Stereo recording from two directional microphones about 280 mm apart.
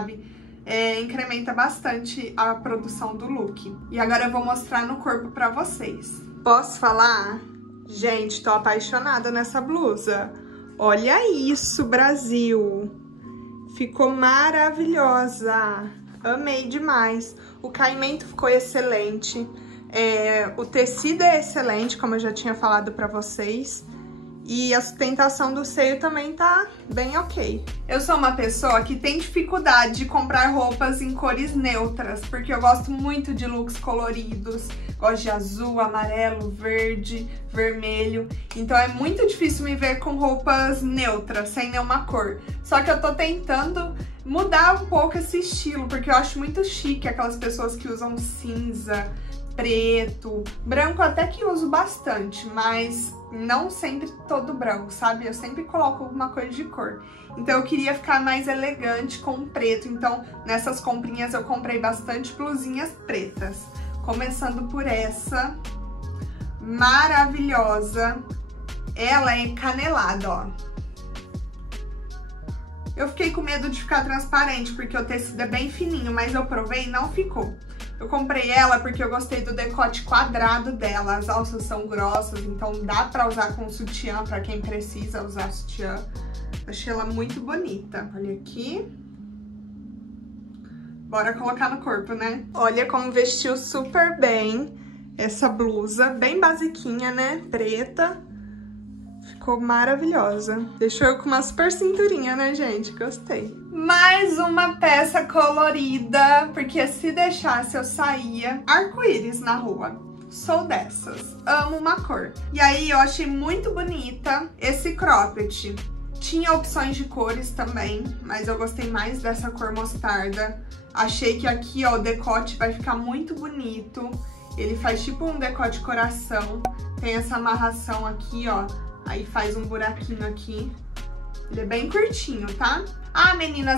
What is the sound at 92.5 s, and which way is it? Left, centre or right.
A woman's voice, centre.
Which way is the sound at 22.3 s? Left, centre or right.
Centre.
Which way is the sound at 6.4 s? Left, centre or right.
Centre.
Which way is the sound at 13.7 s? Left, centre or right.
Right.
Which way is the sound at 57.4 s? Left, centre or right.
Centre.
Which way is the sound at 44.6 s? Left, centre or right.
Centre.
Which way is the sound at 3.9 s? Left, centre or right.
Centre.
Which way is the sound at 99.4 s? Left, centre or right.
Centre.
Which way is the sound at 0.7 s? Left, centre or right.
Centre.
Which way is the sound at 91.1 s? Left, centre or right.
Centre.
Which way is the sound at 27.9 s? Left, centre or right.
Centre.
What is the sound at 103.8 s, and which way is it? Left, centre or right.
A child's voice, centre.